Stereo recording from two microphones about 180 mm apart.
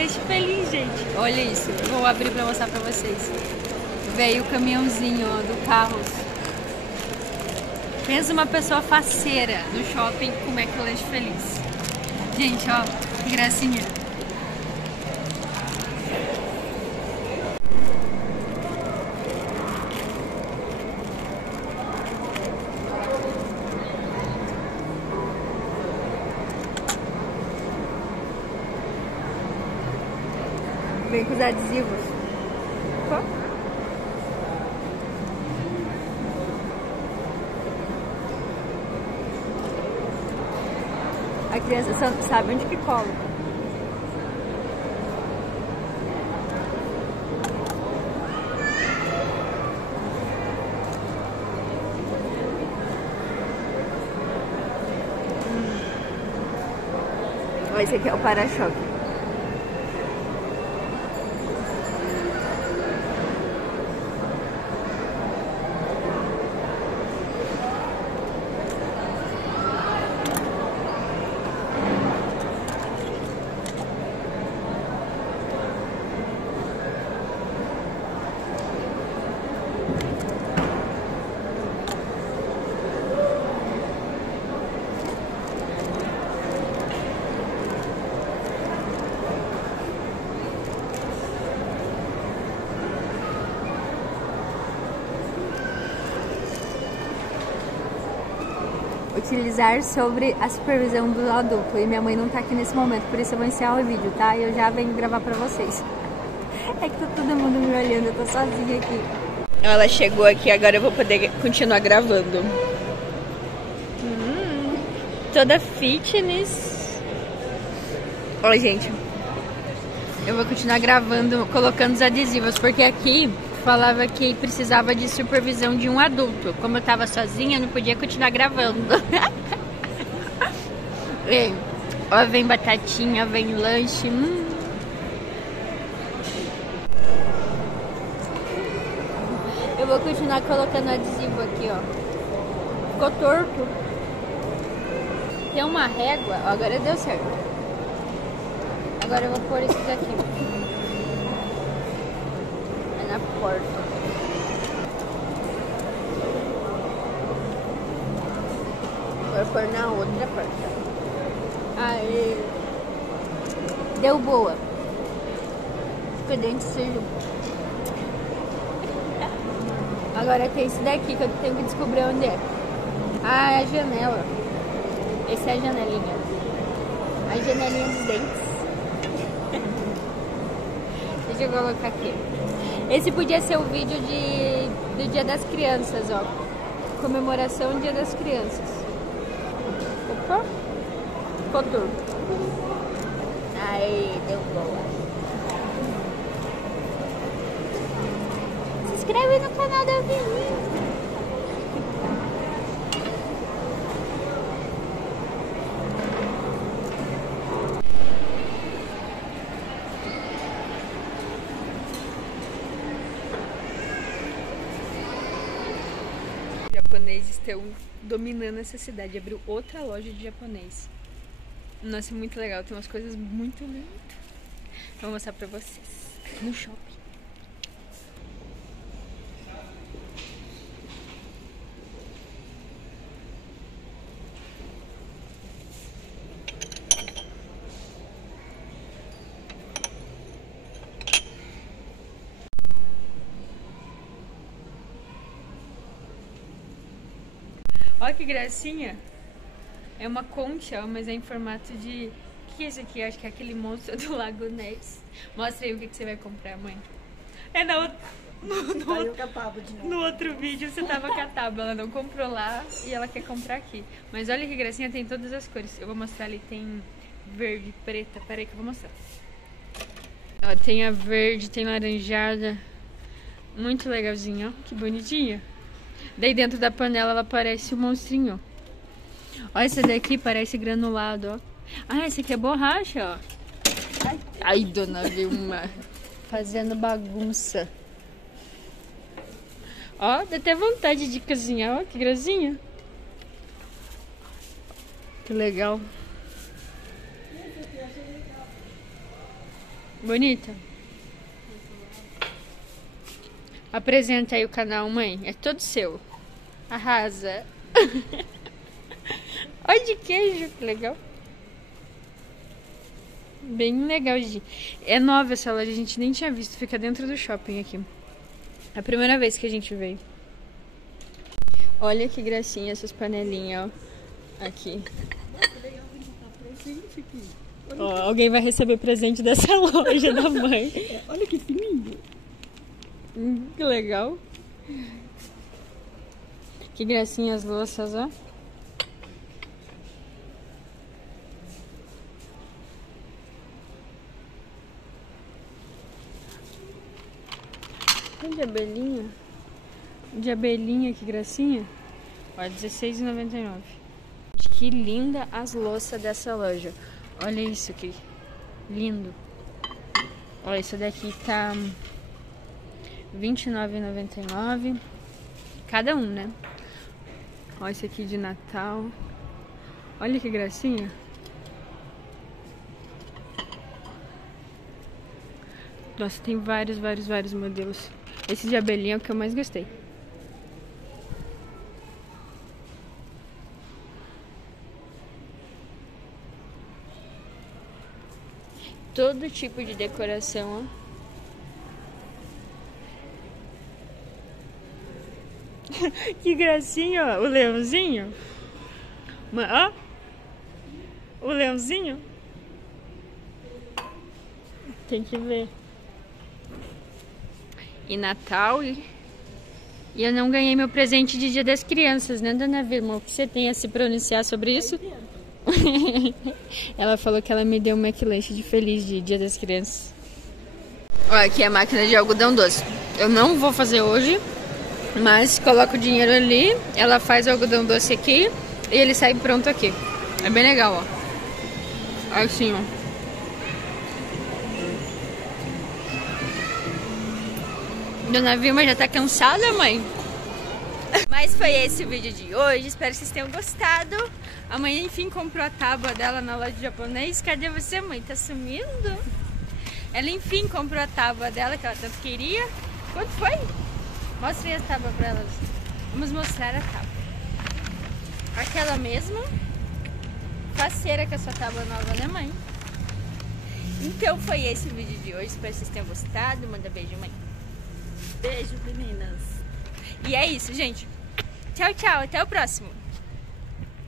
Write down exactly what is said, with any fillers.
Feliz, gente. Olha isso, vou abrir pra mostrar pra vocês. Veio o caminhãozinho, ó, do Carros. Pensa uma pessoa faceira no shopping com McLanche feliz. Gente, ó, que gracinha. Vem com os adesivos. Opa. A criança sabe onde que cola. Hum. Esse aqui é o para-choque. Utilizar sobre a supervisão do adulto. E minha mãe não tá aqui nesse momento, por isso eu vou encerrar o vídeo, tá? E eu já venho gravar pra vocês. É que tá todo mundo me olhando, eu tô sozinha aqui. Ela chegou aqui, agora eu vou poder continuar gravando. Hum, toda fitness. Ó, gente, eu vou continuar gravando, colocando os adesivos, porque aqui falava que precisava de supervisão de um adulto. Como eu tava sozinha, eu não podia continuar gravando. É. Ó, vem batatinha, vem lanche. Hum. Eu vou continuar colocando adesivo aqui, ó. Ficou torto. Tem uma régua. Ó, agora deu certo. Agora eu vou pôr esses aqui. Na porta. Vou pôr na outra porta. Aí. Deu boa. Fica dentro sujo. Agora tem esse daqui que eu tenho que descobrir onde é. Ah, é a janela. Essa é a janelinha. A janelinha dos dentes. Deixa eu colocar aqui. Esse podia ser o vídeo de, do Dia das Crianças, ó. Comemoração do Dia das Crianças. Opa. Ficou tudo. Aí, deu boa. Se inscreve no canal da Vivi. Os japoneses estão dominando essa cidade. Abriu outra loja de japonês. Nossa, é muito legal. Tem umas coisas muito lindas. Vou mostrar pra vocês. No shopping. Olha que gracinha. É uma concha, mas é em formato de... O que é isso aqui? Acho que é aquele monstro do Lago Ness. Mostra aí o que, que você vai comprar, mãe. É na outra... No, no, no, no outro vídeo você tava com a tábua, ela não comprou lá e ela quer comprar aqui. Mas olha que gracinha, tem todas as cores. Eu vou mostrar ali, tem verde, preta. Pera aí que eu vou mostrar. Ó, tem a verde, tem laranjada. Muito legalzinho, ó. Que bonitinha. Daí dentro da panela ela parece um monstrinho. Ó, essa daqui parece granulado, ó. Ah, essa aqui é borracha, ó. Ai, Ai dona Vilma. Fazendo bagunça. Ó, dá até vontade de cozinhar, ó, que gracinha. Que legal. Bonita. Apresenta aí o canal, mãe. É todo seu. Arrasa. Olha de queijo, que legal. Bem legal. É nova essa loja, a gente nem tinha visto. Fica dentro do shopping aqui. É a primeira vez que a gente veio. Olha que gracinha essas panelinhas, ó. Aqui. Ó, alguém vai receber presente dessa loja da mãe. É, olha que fininho. Hum, que legal. Que gracinha as louças, ó. Tem de abelhinha. De abelhinha, que gracinha. Ó, dezesseis reais e noventa e nove centavos. Que linda as louças dessa loja. Olha isso aqui. Lindo. Ó, isso daqui tá vinte e nove reais e noventa e nove centavos. Cada um, né? Ó, esse aqui de Natal. Olha que gracinha. Nossa, tem vários, vários, vários modelos. Esse de abelhinha é o que eu mais gostei. Todo tipo de decoração, ó. Que gracinha, ó. O leãozinho. Ó. O leãozinho. Tem que ver. E Natal. E, e eu não ganhei meu presente de Dia das Crianças, né, dona Vilma? O que você tem a se pronunciar sobre isso? Ela falou que ela me deu um McLanche de feliz de Dia das Crianças. Olha aqui a máquina de algodão doce. Eu não vou fazer hoje, mas coloco o dinheiro ali, ela faz o algodão doce aqui e ele sai pronto aqui. É bem legal, ó. Assim, ó. Dona Vilma já tá cansada, mãe? Mas foi esse o vídeo de hoje, espero que vocês tenham gostado. A mãe, enfim, comprou a tábua dela na loja de japonês. Cadê você, mãe? Tá sumindo? Ela, enfim, comprou a tábua dela, que ela tanto queria. Quanto foi? Mostra aí a tábua pra elas. Vamos mostrar a tábua. Aquela mesmo. Faceira com essa tábua nova, né, mãe? Então foi esse o vídeo de hoje, espero que vocês tenham gostado. Manda beijo, mãe. Beijo, meninas. E é isso, gente. Tchau, tchau. Até o próximo.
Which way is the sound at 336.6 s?
20° left (ahead or behind).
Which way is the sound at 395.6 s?
20° left (ahead or behind).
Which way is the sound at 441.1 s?
Centre (ahead or behind).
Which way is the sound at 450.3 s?
Centre (ahead or behind).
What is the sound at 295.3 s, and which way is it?
Speech, 20° left (ahead or behind).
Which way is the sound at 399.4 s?
10° left (ahead or behind).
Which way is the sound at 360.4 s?
15° left (ahead or behind).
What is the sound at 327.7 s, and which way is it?
Speech, 35° left (ahead or behind).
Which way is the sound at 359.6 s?
5° left (ahead or behind).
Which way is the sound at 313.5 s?
15° left (ahead or behind).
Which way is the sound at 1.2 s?
5° left (ahead or behind).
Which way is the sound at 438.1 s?
5° left (ahead or behind).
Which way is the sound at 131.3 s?
15° left (ahead or behind).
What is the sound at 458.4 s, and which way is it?
Speech, 10° right (ahead or behind).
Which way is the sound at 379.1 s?
Centre (ahead or behind).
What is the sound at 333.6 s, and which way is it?
Speech, 15° left (ahead or behind).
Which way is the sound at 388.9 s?
20° left (ahead or behind).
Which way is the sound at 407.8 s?
10° left (ahead or behind).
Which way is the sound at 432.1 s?
5° left (ahead or behind).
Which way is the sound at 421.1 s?
20° left (ahead or behind).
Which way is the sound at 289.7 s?
20° left (ahead or behind).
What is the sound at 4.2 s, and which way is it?
Speech, 5° left (ahead or behind).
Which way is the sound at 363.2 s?
10° left (ahead or behind).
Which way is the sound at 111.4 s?
20° left (ahead or behind).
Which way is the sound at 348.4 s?
15° left (ahead or behind).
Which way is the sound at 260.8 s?
Centre (ahead or behind).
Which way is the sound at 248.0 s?
5° left (ahead or behind).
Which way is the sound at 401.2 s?
5° left (ahead or behind).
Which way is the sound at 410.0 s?
5° left (ahead or behind).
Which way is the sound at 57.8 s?
10° left (ahead or behind).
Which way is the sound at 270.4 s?
10° left (ahead or behind).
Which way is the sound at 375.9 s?
5° left (ahead or behind).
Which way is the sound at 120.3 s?
15° left (ahead or behind).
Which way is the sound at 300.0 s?
20° left (ahead or behind).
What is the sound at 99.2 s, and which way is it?
A woman's voice, 15° left (ahead or behind).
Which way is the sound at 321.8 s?
20° left (ahead or behind).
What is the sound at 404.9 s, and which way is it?
A woman's voice, 25° left (ahead or behind).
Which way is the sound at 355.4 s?
15° left (ahead or behind).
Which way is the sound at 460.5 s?
10° right (ahead or behind).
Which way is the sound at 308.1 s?
25° left (ahead or behind).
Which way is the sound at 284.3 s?
30° left (ahead or behind).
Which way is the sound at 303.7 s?
20° left (ahead or behind).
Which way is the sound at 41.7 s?
10° left (ahead or behind).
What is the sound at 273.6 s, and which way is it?
Speech, 10° left (ahead or behind).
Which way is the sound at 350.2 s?
15° left (ahead or behind).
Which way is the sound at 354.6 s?
5° left (ahead or behind).